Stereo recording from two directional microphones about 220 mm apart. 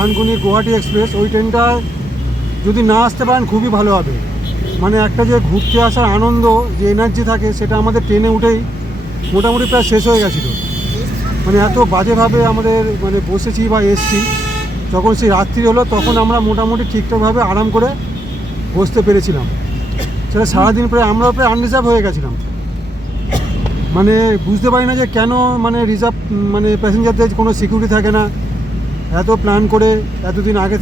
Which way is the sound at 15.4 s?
15° right (ahead or behind).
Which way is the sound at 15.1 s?
15° right (ahead or behind).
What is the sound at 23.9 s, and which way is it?
Speech, 15° right (ahead or behind).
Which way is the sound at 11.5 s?
15° right (ahead or behind).